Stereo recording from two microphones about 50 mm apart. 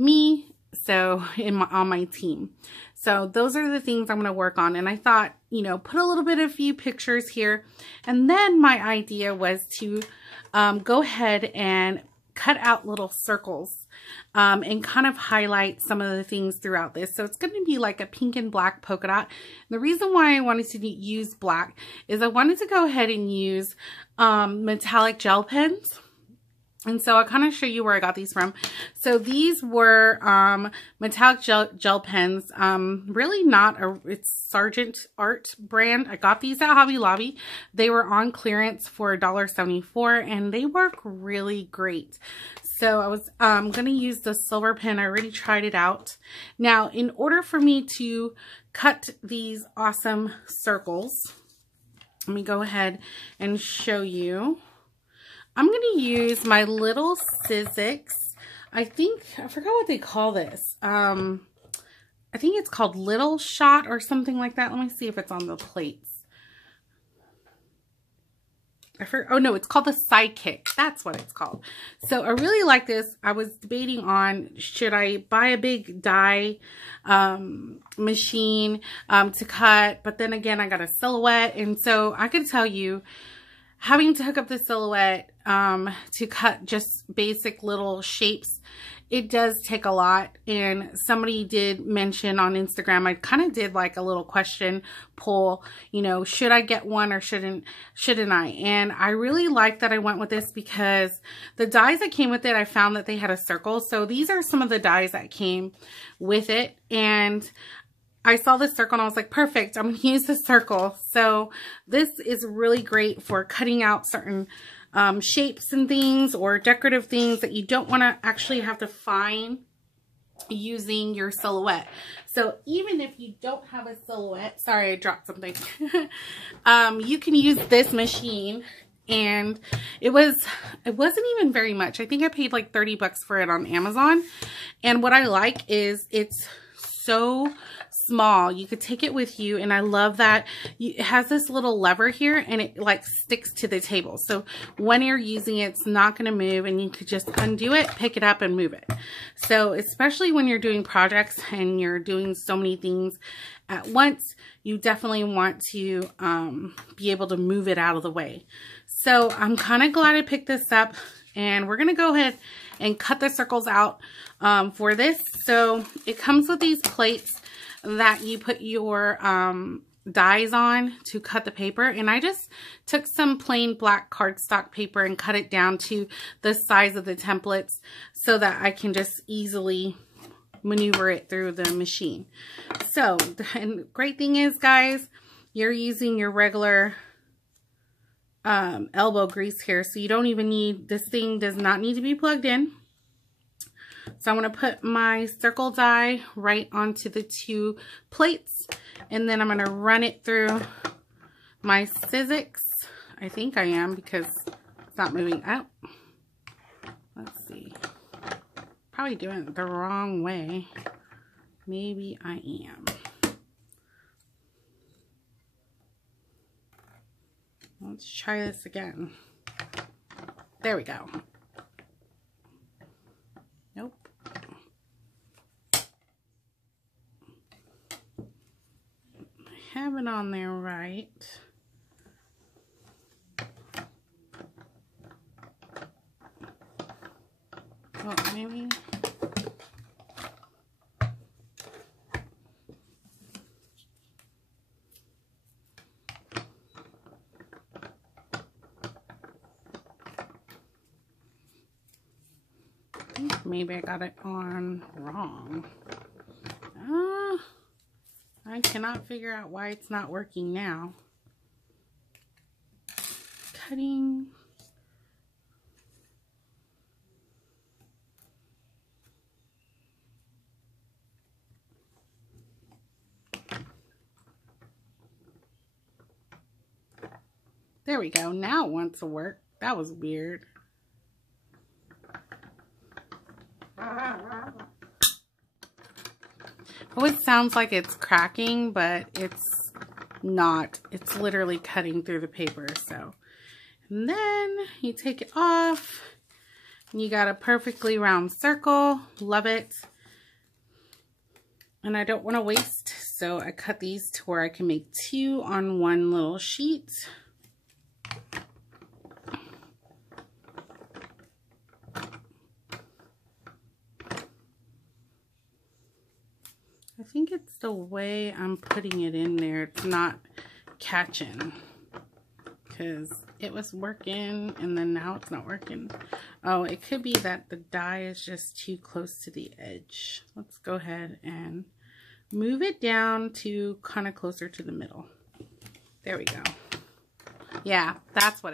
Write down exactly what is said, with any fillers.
me, so in my, on my team. So those are the things I'm going to work on. And I thought, you know, put a little bit of a few pictures here. And then my idea was to um, go ahead and cut out little circles um, and kind of highlight some of the things throughout this. So it's going to be like a pink and black polka dot. And the reason why I wanted to use black is I wanted to go ahead and use um, metallic gel pens. And so I'll kind of show you where I got these from. So these were um, metallic gel, gel pens. Um, really not a, it's Sargent Art brand. I got these at Hobby Lobby. They were on clearance for a dollar seventy-four and they work really great. So I was um, going to use the silver pen. I already tried it out. Now, in order for me to cut these awesome circles, let me go ahead and show you. I'm going to use my little Sizzix. I think, I forgot what they call this. Um, I think it's called Little Shot or something like that. Let me see if it's on the plates. I forgot, oh no, it's called the Sidekick. That's what it's called. So I really like this. I was debating on, should I buy a big die um, machine um, to cut? But then again, I got a Silhouette. And so I could tell you, having to hook up the Silhouette um, to cut just basic little shapes, it does take a lot. And somebody did mention on Instagram, I kind of did like a little question poll, you know, should I get one or shouldn't, shouldn't I? And I really like that I went with this because the dies that came with it, I found that they had a circle. So these are some of the dies that came with it. And I saw this circle and I was like, perfect, I'm going to use the circle. So this is really great for cutting out certain um, shapes and things or decorative things that you don't want to actually have to find using your Silhouette. So even if you don't have a Silhouette, sorry, I dropped something. um, you can use this machine. And it was, it wasn't even very much. I think I paid like thirty bucks for it on Amazon. And what I like is it's so small. You could take it with you, and I love that you, it has this little lever here and it like sticks to the table. So when you're using it, it's not going to move and you could just undo it, pick it up and move it. So especially when you're doing projects and you're doing so many things at once, you definitely want to um, be able to move it out of the way. So I'm kind of glad I picked this up, and we're going to go ahead and cut the circles out um, for this. So it comes with these plates that you put your um, dies on to cut the paper. And I just took some plain black cardstock paper and cut it down to the size of the templates so that I can just easily maneuver it through the machine. So, and the great thing is, guys, you're using your regular um, elbow grease here. So you don't even need, this thing does not need to be plugged in. So I'm going to put my circle die right onto the two plates, and then I'm going to run it through my Sizzix. I think I am, because it's not moving out. Let's see. Probably doing it the wrong way. Maybe I am. Let's try this again. There we go. Nope. I have it on there right. Oh, maybe. I think maybe I got it on wrong. Uh, I cannot figure out why it's not working now. Cutting. There we go. Now it wants to work. That was weird. Oh, it sounds like it's cracking, but it's not. It's literally cutting through the paper. So, and then you take it off, and you got a perfectly round circle. Love it. And I don't want to waste, so I cut these to where I can make two on one little sheet. I think it's the way I'm putting it in there. It's not catching, because it was working and then now it's not working. Oh, it could be that the die is just too close to the edge. Let's go ahead and move it down to kind of closer to the middle. There we go. Yeah, that's what it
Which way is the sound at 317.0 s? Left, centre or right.
Centre.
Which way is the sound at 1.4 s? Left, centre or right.
Centre.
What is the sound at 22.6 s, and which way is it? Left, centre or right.
Speech, centre.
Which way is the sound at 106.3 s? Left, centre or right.
Centre.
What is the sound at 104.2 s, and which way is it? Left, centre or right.
Speech, right.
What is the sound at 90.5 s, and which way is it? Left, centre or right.
Speech, left.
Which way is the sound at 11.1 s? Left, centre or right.
Centre.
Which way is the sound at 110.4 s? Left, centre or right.
Left.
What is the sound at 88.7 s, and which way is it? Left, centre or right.
Speech, left.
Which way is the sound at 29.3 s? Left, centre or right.
Left.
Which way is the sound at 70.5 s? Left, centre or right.
Left.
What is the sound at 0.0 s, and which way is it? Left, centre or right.
A woman's voice, left.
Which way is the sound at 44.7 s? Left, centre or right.
Centre.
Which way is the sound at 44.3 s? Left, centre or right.
Left.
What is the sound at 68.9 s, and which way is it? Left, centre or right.
A woman's voice, left.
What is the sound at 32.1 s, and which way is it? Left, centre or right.
Speech, left.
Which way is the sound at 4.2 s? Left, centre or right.
Centre.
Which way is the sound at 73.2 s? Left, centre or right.
Left.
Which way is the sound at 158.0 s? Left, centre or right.
Centre.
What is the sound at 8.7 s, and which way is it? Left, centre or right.
A woman's voice, left.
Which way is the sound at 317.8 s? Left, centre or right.
Left.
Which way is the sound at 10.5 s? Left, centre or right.
Centre.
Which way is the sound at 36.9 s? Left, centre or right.
Centre.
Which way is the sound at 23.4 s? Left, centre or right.
Centre.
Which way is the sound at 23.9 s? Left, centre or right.
Right.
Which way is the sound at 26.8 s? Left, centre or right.
Left.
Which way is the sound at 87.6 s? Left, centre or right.
Centre.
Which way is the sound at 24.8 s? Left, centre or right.
Centre.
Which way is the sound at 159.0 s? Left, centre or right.
Left.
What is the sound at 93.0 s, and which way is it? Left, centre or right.
A woman's voice, centre.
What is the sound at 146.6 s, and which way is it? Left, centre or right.
Speech, left.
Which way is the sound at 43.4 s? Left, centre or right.
Left.